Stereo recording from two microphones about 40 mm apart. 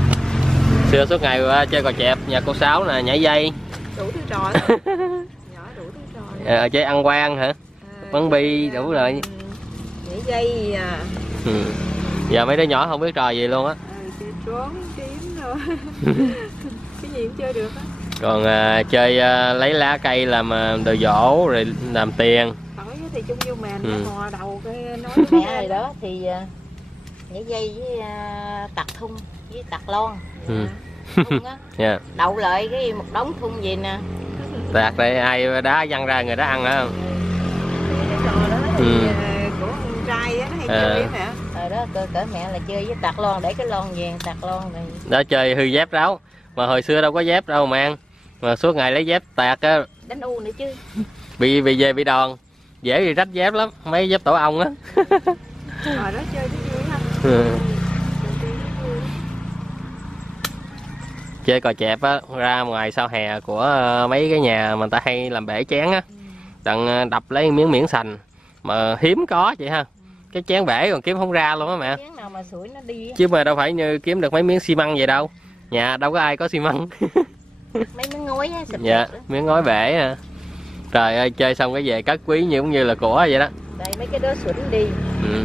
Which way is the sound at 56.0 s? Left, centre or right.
Centre.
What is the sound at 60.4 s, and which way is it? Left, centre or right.
Horse, centre.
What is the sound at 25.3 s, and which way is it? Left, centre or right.
Speech, centre.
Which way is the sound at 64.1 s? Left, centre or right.
Right.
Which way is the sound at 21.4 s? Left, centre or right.
Centre.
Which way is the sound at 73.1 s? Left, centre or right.
Right.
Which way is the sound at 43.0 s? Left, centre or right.
Left.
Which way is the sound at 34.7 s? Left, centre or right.
Centre.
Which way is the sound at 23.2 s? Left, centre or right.
Centre.